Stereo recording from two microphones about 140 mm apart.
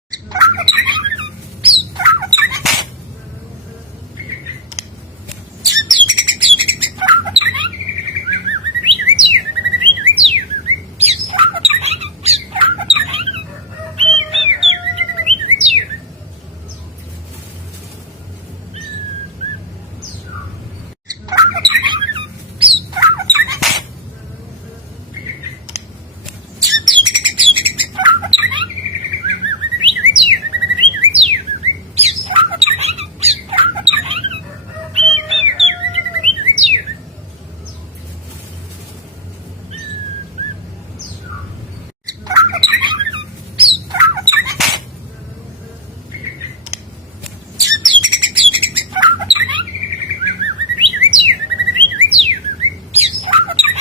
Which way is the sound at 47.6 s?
25° right (ahead or behind).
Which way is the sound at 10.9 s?
50° right (ahead or behind).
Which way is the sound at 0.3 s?
25° right (ahead or behind).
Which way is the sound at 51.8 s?
35° right (ahead or behind).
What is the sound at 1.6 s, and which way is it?
Bird, 30° right (ahead or behind).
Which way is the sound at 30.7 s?
40° right (ahead or behind).